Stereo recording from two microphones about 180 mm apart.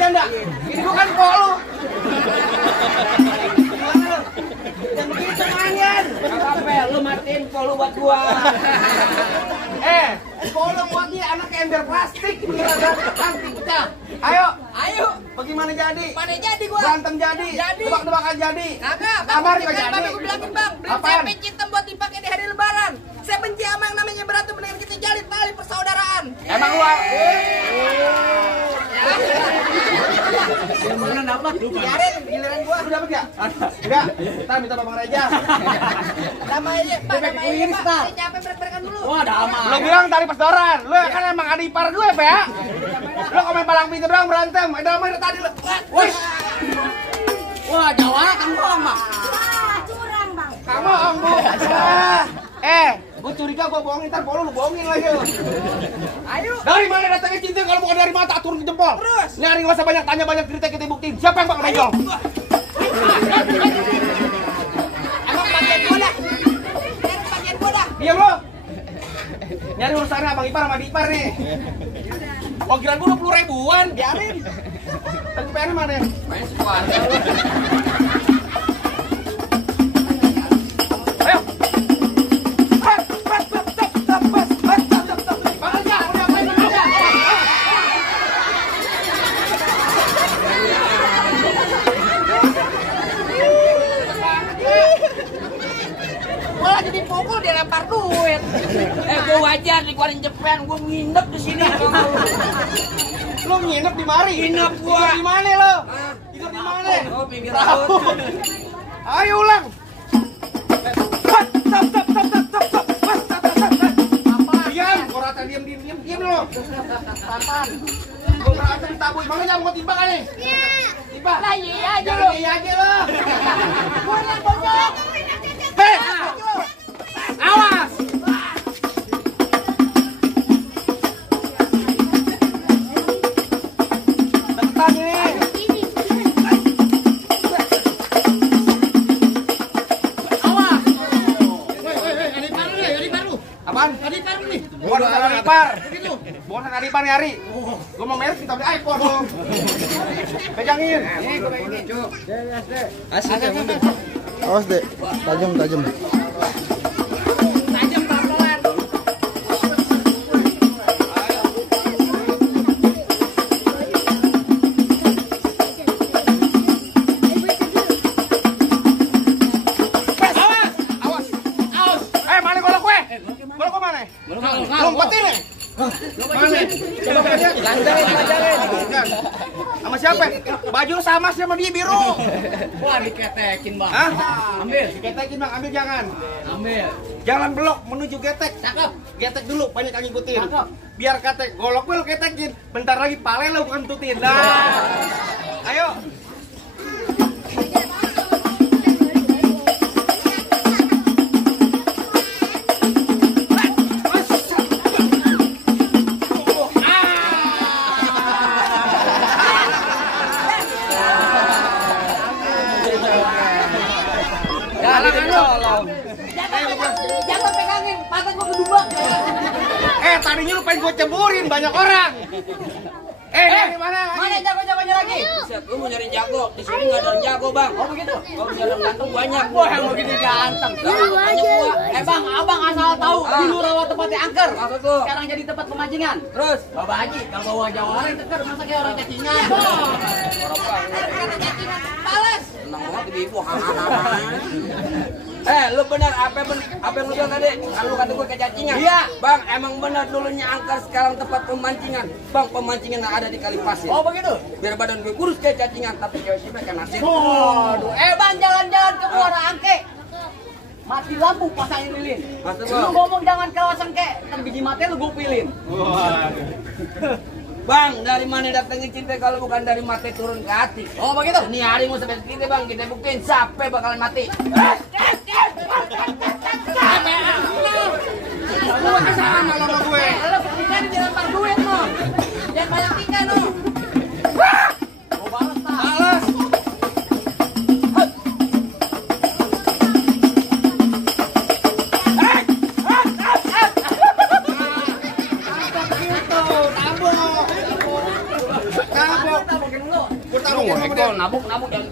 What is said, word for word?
Enggak, ini bukan kok lu. Jangan begitu manyan. Apa lu matiin polu buat gua. Eh, polu buat dia anak ember plastik. Nanti pecah. Ayo, ayo. Bagaimana jadi? Pada jadi gua. Berantem jadi. Jadi. Tebak-tebakan jadi. Kagak. Kabar juga jadi. Bang, gua bilangin bang, beli saya benci hitam buat dipakai di hari lebaran. Saya benci sama yang namanya berantem dengan kita jalin tali persaudaraan. Emang lu? Yang mana dapat lu? Biarin giliran gua. Lu dapat enggak? Enggak. Kita minta Bang Reja. Namanya Pak, namanya Pak. Saya capek berat-beratan dulu. Wah, damai. Lu bilang tali persaudaraan. Lu kan emang adik ipar gue, Pak ya. Lu komen palang pintu doang berantem. Ada damai tadi lu. Wah. Wah, Jawa kamu mah. Curang, Bang. Kamu om, Bu. Eh, gue curiga gue bohongin, ntar polu lu bohongin lagi. Ayo. Dari mana datangnya cinta kalau bukan dari mata turun ke jempol? Terus. Nyari nggak usah banyak tanya, banyak cerita kita buktiin. Siapa yang bakal menonjol? Emang bagian gue dah. Emang bagian gue dah. Diam lo. Nyari urusannya abang ipar sama adik ipar nih. Oh kirain gue dua puluh ribuan. Biarin. Tapi P N mana? Main sekeluarga. Dipukul dia lempar duit. Eh gue wajar dikeluarin cepean, gue nginep di sini. Lu nginep di mari? Nginep gua. Di mana lo? Tidur di mana? Oh pinggir laut. Ayo ulang. Stop stop stop stop stop stop. Apa? Diam, kau rata diam diam diam diam lo. Papan. Gue rata ditabui, makanya mau timbang aja. Timbang. Lah iya aja lo. Iya aja lo. Gue yang bocok. Hei. Awas! Deketan ini. Awas! Woi, woi, woi, ada ipar nih, ada ipar lu. Apaan? Ada ipar nih. Gua ada ipar. Begitu. Gua ada ipar nyari. Gua mau merek kita beli iPhone dong. Pegangin. Ini gua pegangin, Cuk. Asik. Awas deh, tajam tajam. Tajam pelan-pelan. Awas, awas, awas. Eh, mana golok gue? Golok gue mana? Lompetin ya? Mana? Coba lihat. Lanjarin, lanjarin. Sama siapa? Baju sama sama dia biru. Wah, diketekin, Bang. Hah? Ambil. Diketekin, Bang. Ambil jangan. Ambil. Jalan belok menuju getek. Cakep. Getek dulu, banyak yang ngikutin. Cakep. Biar ketek. Golok gue lo ketekin. Bentar lagi pale lo bukan tutin. Nah. Ayo. Jangan pegangin, patah gua kedubak. Eh, tadinya lu pengen gua ceburin banyak orang. Eh, dari mana? Mana jago-jagonya lagi? Lu mau nyari jago, di sini enggak ada orang jago, Bang. Oh, begitu. Kalau di dalam ganteng banyak. Wah, yang begini ganteng. Banyak gua. Eh, Bang, Abang asal tahu, dulu rawa tempatnya angker. Sekarang jadi tempat pemancingen. Terus, Bapak Haji, kalau bawa Jawa orang teker masa kayak orang cacingan. Balas. Senang banget ibu. Eh, lu benar apa yang apa yang lu bilang tadi? Kan lu kata gue kecacingan. Iya, Bang, emang benar dulunya angker sekarang tempat pemancingan. Bang, pemancingan ada di kali pasir. Oh, begitu. Biar badan gue kurus kayak cacingan, tapi cewek sih makan nasi. Oh, eh Bang, jalan-jalan ke Muara Angke. Mati lampu pasangin lilin. Maksud lu ngomong jangan kawasan kayak kan biji mati lu gue pilin. Waduh. Bang, dari mana datangnya cinta kalau bukan dari mati turun ke hati? Oh, begitu? Ini hari mau sampai kita, Bang, kita buktiin sampai bakalan mati. Gue kesana sama gue. Lo ketinggalan di lempar duit, no. Jangan banyak tinggal, no. Mau balas, tak? Balas. Nabuk, nabuk, nabuk.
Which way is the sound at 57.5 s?
35° right (ahead or behind).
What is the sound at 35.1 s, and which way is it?
A man's voice, 15° right (ahead or behind).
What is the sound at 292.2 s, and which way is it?
Music, 20° right (ahead or behind).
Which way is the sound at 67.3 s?
30° left (ahead or behind).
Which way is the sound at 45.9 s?
25° right (ahead or behind).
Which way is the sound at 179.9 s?
15° left (ahead or behind).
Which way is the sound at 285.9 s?
15° right (ahead or behind).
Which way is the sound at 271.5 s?
20° left (ahead or behind).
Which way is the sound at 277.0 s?
30° right (ahead or behind).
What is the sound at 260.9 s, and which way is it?
A woman's voice, 15° right (ahead or behind).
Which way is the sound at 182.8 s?
50° right (ahead or behind).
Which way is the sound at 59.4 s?
20° right (ahead or behind).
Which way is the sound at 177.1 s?
50° right (ahead or behind).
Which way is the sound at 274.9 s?
30° right (ahead or behind).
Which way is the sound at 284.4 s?
15° right (ahead or behind).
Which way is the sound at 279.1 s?
25° right (ahead or behind).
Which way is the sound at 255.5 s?
15° left (ahead or behind).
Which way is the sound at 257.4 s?
20° right (ahead or behind).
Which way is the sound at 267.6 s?
20° left (ahead or behind).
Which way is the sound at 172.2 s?
10° right (ahead or behind).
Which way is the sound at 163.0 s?
5° left (ahead or behind).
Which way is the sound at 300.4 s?
40° right (ahead or behind).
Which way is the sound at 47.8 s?
25° right (ahead or behind).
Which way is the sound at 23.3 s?
15° left (ahead or behind).